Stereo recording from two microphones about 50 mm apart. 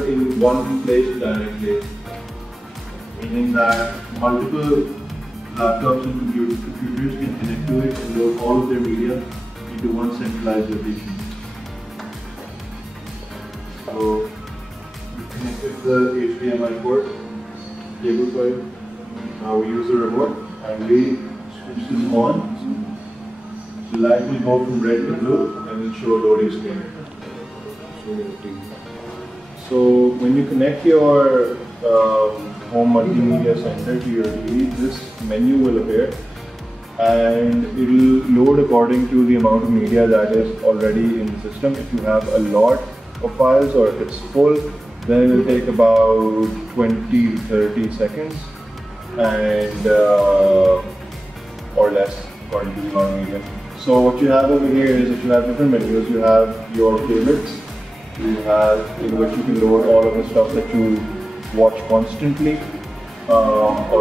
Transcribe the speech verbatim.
in one place directly, meaning that multiple laptops and computers can connect to it and load all of their media into one centralized location. So we connected the H D M I port, cable side. Now we use the remote and we switch this on. The light will go from red to blue and will show loading screen. So when you connect your um, home multimedia center to your T V, this menu will appear and it will load according to the amount of media that is already in the system. If you have a lot of files or if it's full, then it will take about twenty to thirty seconds and uh, or less according to the amount of media. So what you have over here is that you have different menus. You have your favorites, you have in which you can load all of the stuff that you watch constantly. Um,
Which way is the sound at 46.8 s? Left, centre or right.
Right.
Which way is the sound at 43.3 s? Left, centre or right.
Centre.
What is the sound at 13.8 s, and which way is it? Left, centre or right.
Music, centre.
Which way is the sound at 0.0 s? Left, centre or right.
Centre.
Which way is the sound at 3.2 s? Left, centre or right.
Centre.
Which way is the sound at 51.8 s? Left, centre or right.
Centre.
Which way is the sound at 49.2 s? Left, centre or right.
Centre.